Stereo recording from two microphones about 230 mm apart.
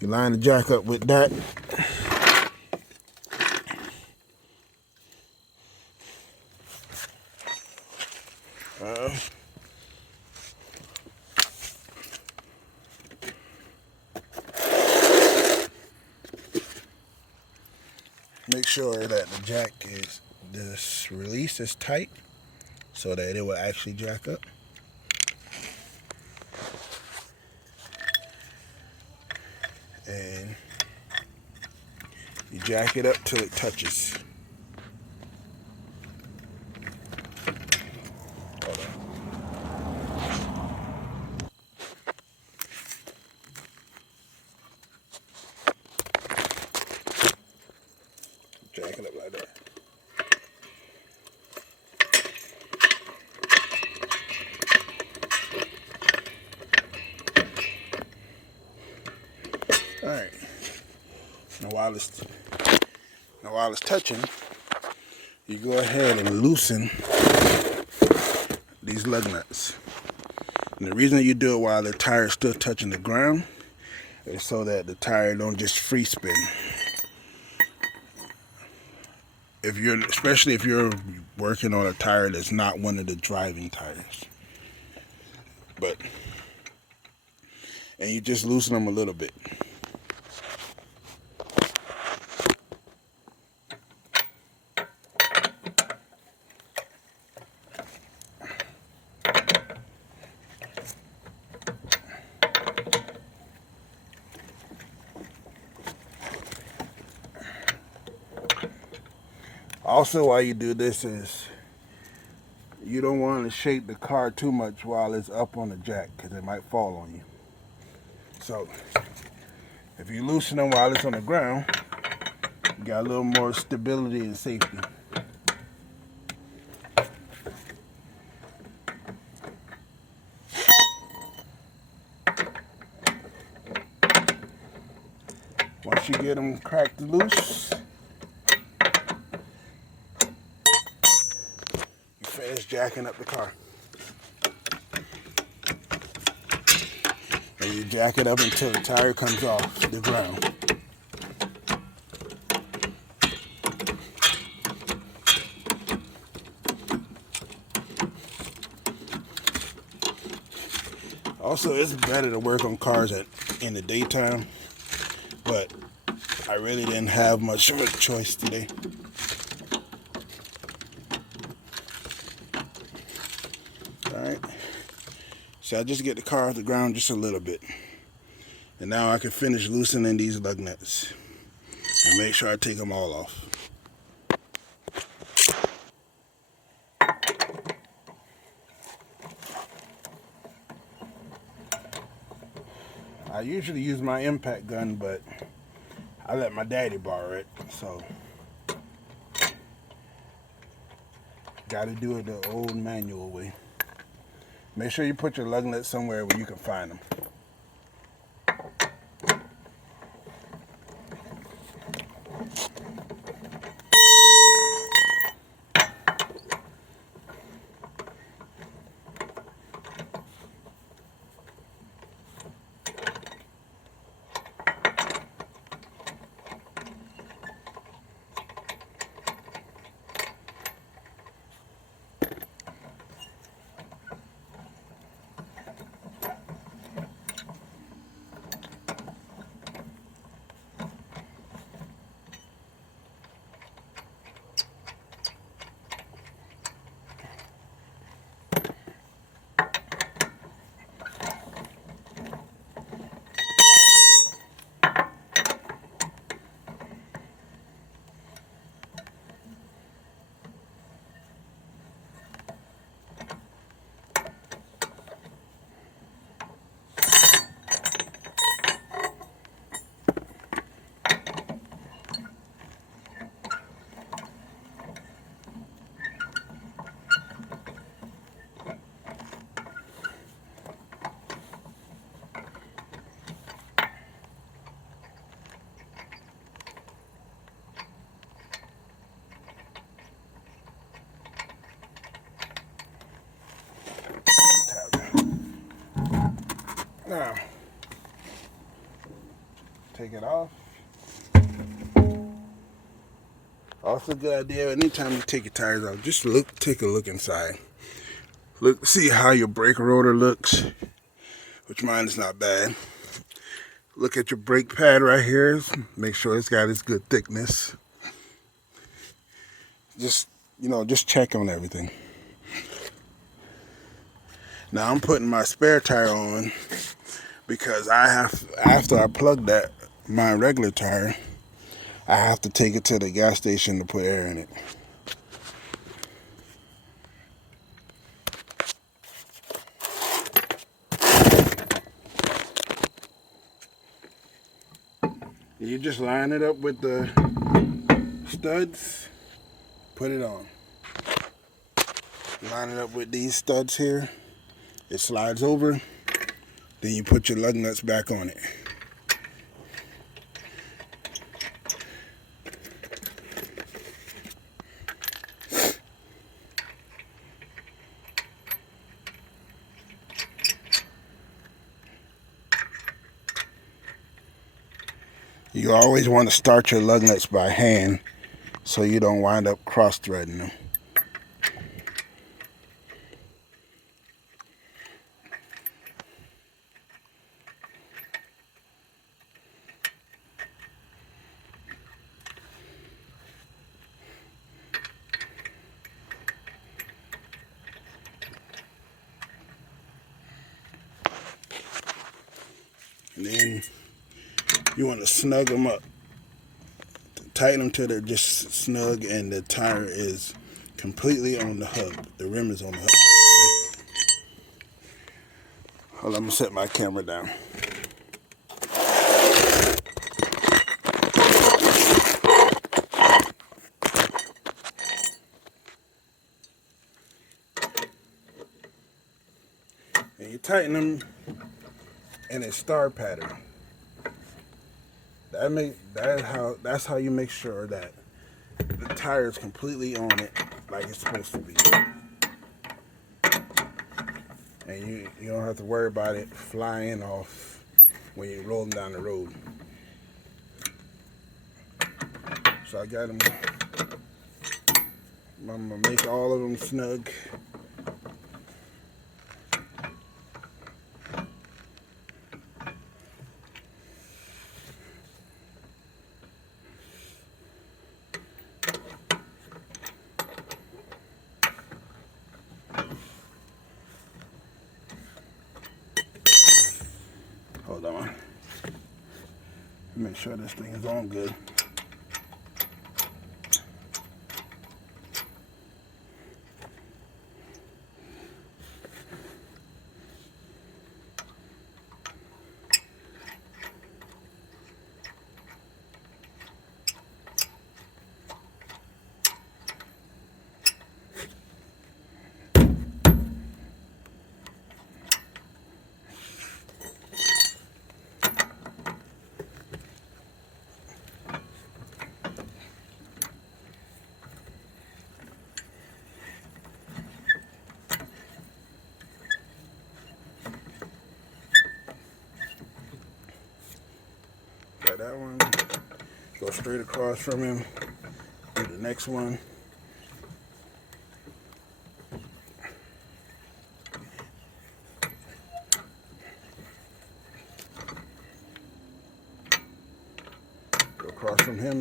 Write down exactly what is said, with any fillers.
You line the jack up with that. Uh, make sure that the jack is, this release is tight so that it will actually jack up. And you jack it up till it touches. Hold on. Jack it up like that. All right. Now while it's now while it's touching, you go ahead and loosen these lug nuts. And the reason you do it while the tire is still touching the ground is so that the tire don't just free spin. If you're, especially if you're working on a tire that's not one of the driving tires. But and you just loosen them a little bit. Also, why you do this is you don't want to shake the car too much while it's up on the jack because it might fall on you. So if you loosen them while it's on the ground, you got a little more stability and safety. Once you get them cracked loose, finish jacking up the car. And you jack it up until the tire comes off the ground. Also, it's better to work on cars at, in the daytime, but I really didn't have much of a choice today. Alright, so I just get the car off the ground just a little bit. And now I can finish loosening these lug nuts and make sure I take them all off. I usually use my impact gun, but I let my daddy borrow it, so gotta do it the old manual way. Make sure you put your lug nuts somewhere where you can find them. Now, take it off. Also a good idea, anytime you take your tires off, just look, take a look inside. Look, see how your brake rotor looks, which mine is not bad. Look at your brake pad right here. Make sure it's got its good thickness. Just, you know, just check on everything. Now I'm putting my spare tire on because I have, after I plug that, my regular tire, I have to take it to the gas station to put air in it. You just line it up with the studs, put it on. Line it up with these studs here. It slides over, then you put your lug nuts back on it. You always want to start your lug nuts by hand so you don't wind up cross-threading them. And then you want to snug them up, tighten them till they're just snug and the tire is completely on the hub. The rim is on the hub. Hold on, I'm gonna set my camera down. And you tighten them in a star pattern. That make that how that's how you make sure that the tire is completely on it like it's supposed to be, and you you don't have to worry about it flying off when you're rolling down the road. So I got them. I'm gonna make all of them snug. Hold on. Make sure this thing is on good. That one, go straight across from him, do the next one. Go across from him.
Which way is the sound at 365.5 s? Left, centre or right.
Left.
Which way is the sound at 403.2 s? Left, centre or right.
Left.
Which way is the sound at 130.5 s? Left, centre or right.
Right.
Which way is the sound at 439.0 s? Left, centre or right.
Centre.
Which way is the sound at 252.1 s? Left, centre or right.
Centre.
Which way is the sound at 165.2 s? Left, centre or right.
Left.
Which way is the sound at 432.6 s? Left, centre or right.
Centre.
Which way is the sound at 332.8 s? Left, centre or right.
Centre.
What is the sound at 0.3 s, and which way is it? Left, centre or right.
Speech, left.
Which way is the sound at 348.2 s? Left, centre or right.
Centre.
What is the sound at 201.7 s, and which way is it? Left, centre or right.
Speech, centre.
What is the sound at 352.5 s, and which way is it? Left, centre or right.
Speech, centre.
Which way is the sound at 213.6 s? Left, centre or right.
Centre.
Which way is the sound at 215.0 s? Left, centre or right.
Centre.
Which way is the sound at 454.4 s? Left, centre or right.
Centre.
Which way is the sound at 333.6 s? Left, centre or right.
Left.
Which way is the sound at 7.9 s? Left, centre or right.
Right.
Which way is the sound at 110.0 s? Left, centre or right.
Centre.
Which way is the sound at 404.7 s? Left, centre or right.
Left.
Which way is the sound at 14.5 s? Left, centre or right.
Left.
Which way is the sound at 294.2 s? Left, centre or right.
Centre.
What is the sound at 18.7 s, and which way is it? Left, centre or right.
Speech, centre.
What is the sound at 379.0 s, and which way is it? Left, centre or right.
Speech, left.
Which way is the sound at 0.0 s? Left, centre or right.
Centre.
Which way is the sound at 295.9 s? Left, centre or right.
Centre.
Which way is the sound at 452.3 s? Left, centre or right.
Centre.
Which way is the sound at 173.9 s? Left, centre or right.
Left.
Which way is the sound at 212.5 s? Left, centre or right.
Right.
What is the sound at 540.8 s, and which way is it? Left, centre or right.
Mechanisms, centre.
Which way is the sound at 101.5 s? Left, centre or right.
Centre.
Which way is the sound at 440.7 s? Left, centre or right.
Centre.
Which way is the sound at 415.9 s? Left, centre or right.
Centre.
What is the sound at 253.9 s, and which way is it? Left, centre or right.
Alarm, centre.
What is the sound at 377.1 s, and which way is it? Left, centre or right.
Speech, left.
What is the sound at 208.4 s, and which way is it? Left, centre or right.
Mechanisms, centre.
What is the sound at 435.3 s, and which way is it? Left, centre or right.
Speech, centre.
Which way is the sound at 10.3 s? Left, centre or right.
Right.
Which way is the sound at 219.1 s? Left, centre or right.
Centre.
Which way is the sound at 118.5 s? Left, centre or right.
Centre.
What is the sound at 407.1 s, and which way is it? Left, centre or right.
Speech, left.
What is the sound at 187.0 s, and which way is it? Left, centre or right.
Gears, centre.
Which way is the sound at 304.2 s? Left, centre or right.
Centre.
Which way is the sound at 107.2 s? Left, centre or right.
Centre.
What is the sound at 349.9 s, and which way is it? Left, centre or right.
Speech, centre.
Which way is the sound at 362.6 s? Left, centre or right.
Left.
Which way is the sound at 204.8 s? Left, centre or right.
Centre.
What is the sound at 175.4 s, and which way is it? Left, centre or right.
Speech, left.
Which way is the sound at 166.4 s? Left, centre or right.
Left.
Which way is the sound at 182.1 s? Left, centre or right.
Left.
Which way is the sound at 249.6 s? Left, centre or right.
Centre.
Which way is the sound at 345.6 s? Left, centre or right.
Centre.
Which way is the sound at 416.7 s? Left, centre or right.
Centre.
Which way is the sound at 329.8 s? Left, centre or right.
Left.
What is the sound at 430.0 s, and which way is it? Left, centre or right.
Tick-tock, centre.